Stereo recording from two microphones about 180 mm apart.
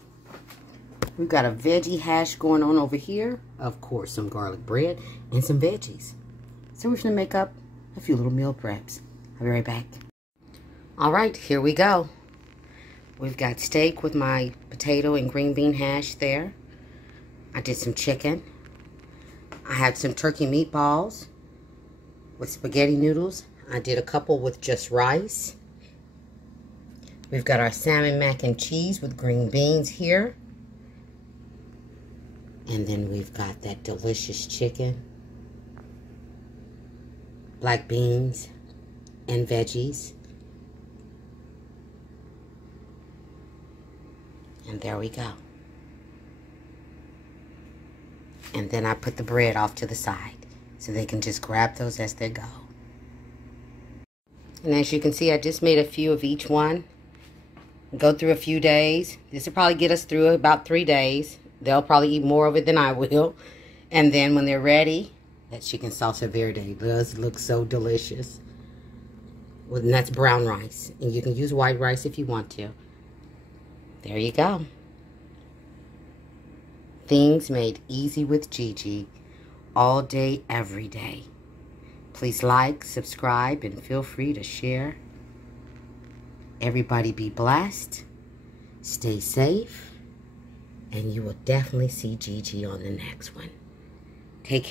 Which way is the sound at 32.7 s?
25° left (ahead or behind).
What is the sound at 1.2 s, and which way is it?
Speech, 15° left (ahead or behind).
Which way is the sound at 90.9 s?
15° left (ahead or behind).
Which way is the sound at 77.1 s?
5° left (ahead or behind).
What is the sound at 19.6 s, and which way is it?
Speech, 5° left (ahead or behind).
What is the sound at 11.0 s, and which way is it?
Speech, centre (ahead or behind).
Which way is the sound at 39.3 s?
5° left (ahead or behind).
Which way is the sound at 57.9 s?
Centre (ahead or behind).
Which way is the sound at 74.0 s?
Centre (ahead or behind).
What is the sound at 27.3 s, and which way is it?
Speech, 5° left (ahead or behind).